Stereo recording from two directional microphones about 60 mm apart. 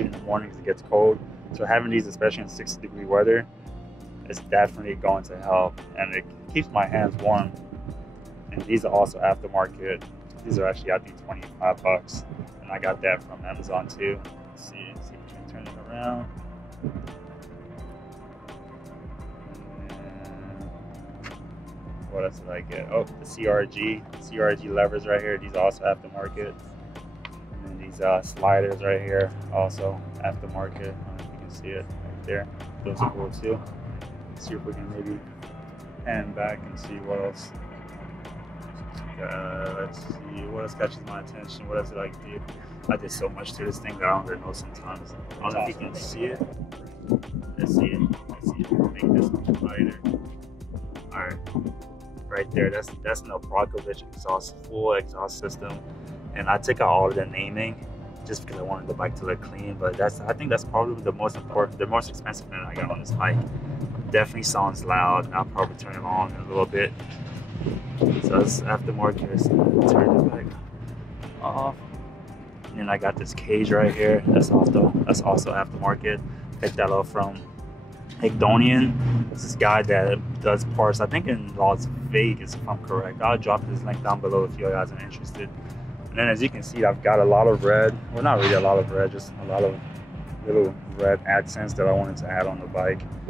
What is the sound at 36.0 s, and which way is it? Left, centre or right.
Speech, centre.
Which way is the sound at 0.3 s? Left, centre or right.
Centre.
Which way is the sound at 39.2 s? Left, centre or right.
Centre.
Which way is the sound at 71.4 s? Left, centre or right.
Centre.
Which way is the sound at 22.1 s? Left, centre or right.
Centre.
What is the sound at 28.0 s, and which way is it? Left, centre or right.
Speech, centre.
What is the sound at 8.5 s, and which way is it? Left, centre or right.
Speech, centre.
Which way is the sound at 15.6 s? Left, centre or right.
Centre.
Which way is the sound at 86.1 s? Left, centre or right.
Centre.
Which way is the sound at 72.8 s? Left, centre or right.
Centre.